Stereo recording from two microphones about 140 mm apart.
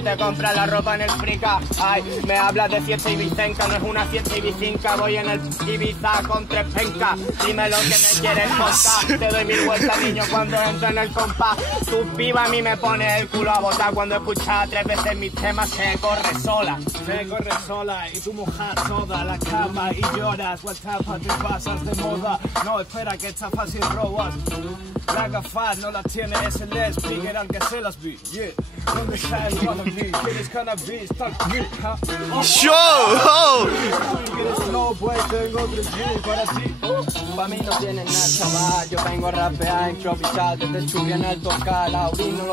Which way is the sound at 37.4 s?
35° left (ahead or behind).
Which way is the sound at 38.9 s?
20° left (ahead or behind).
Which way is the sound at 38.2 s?
5° left (ahead or behind).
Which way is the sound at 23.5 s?
15° left (ahead or behind).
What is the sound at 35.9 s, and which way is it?
Speech, 10° left (ahead or behind).